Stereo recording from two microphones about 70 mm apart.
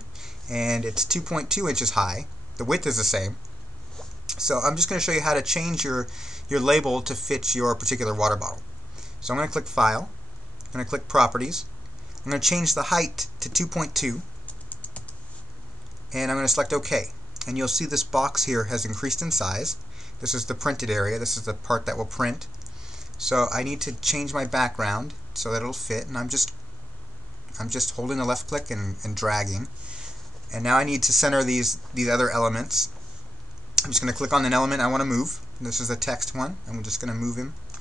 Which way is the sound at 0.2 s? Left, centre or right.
Centre.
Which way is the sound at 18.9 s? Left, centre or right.
Centre.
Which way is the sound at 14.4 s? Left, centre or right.
Left.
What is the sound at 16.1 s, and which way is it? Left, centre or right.
Speech, centre.